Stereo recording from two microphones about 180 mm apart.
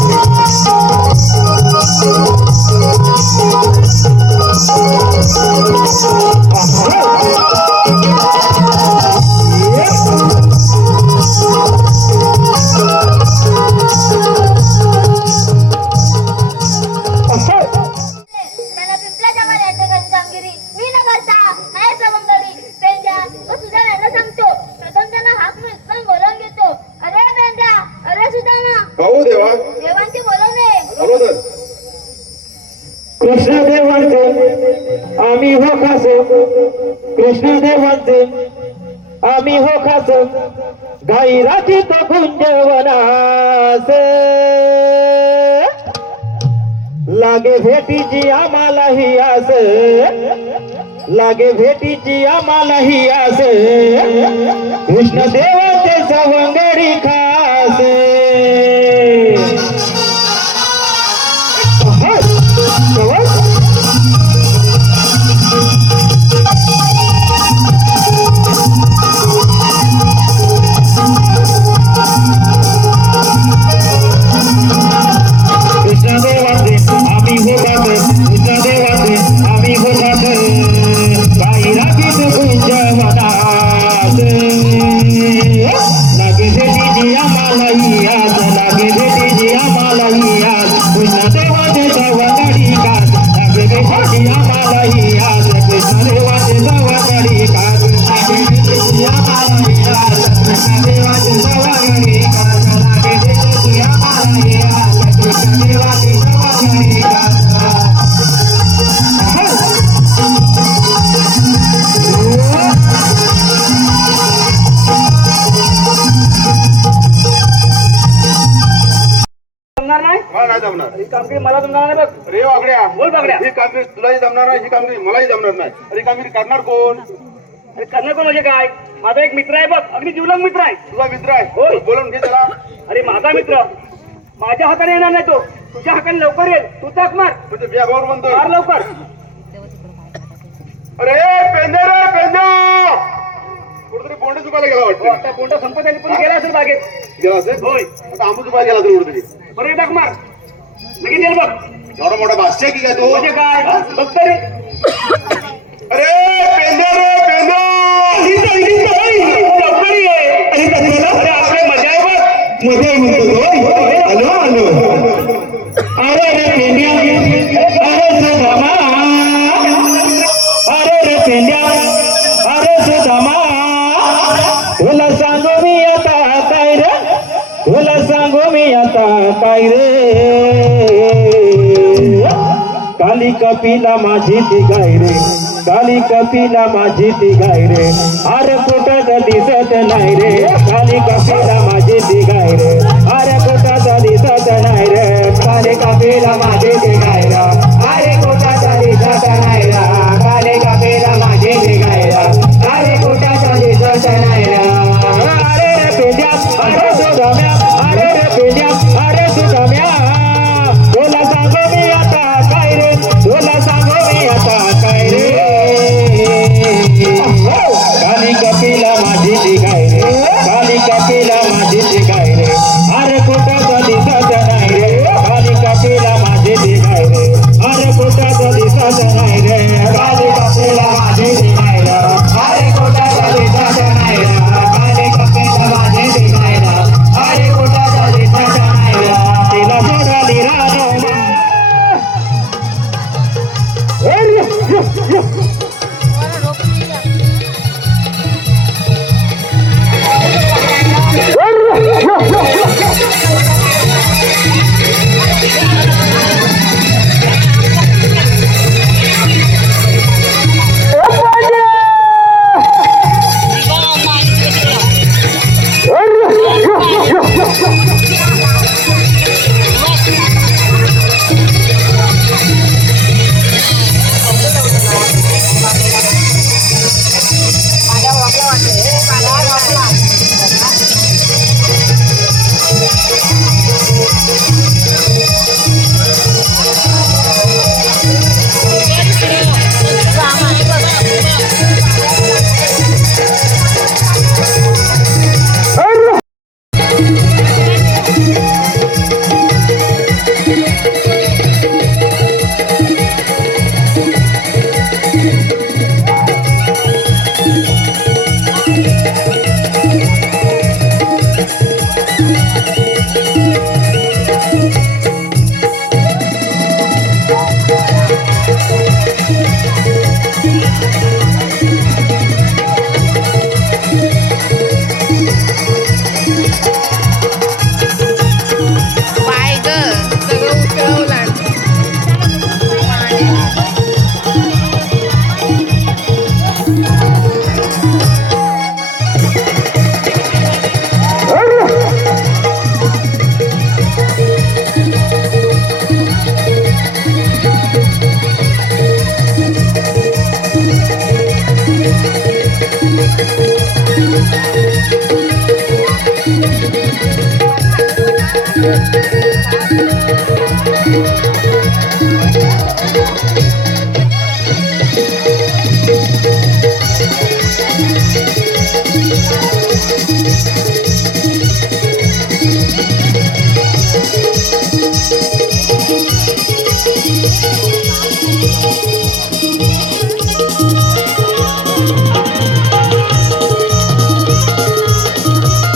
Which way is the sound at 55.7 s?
40° right (ahead or behind).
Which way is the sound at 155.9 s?
45° right (ahead or behind).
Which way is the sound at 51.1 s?
40° right (ahead or behind).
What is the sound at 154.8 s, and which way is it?
Music, 10° left (ahead or behind).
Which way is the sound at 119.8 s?
50° right (ahead or behind).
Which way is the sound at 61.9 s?
40° right (ahead or behind).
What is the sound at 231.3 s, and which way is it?
Music, 15° right (ahead or behind).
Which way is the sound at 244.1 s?
50° right (ahead or behind).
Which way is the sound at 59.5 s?
15° right (ahead or behind).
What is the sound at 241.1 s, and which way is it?
Music, 55° right (ahead or behind).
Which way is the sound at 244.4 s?
40° right (ahead or behind).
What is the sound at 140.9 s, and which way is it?
A man's voice, 50° right (ahead or behind).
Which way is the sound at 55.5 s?
60° right (ahead or behind).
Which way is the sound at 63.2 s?
15° right (ahead or behind).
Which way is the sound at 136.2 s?
55° right (ahead or behind).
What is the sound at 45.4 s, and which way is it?
Music, 45° right (ahead or behind).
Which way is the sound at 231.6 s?
40° right (ahead or behind).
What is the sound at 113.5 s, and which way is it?
Music, 20° right (ahead or behind).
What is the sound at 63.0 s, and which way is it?
Music, 40° right (ahead or behind).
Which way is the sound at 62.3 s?
15° right (ahead or behind).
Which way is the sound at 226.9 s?
40° right (ahead or behind).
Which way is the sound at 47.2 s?
45° right (ahead or behind).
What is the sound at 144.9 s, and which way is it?
A woman's voice, 40° right (ahead or behind).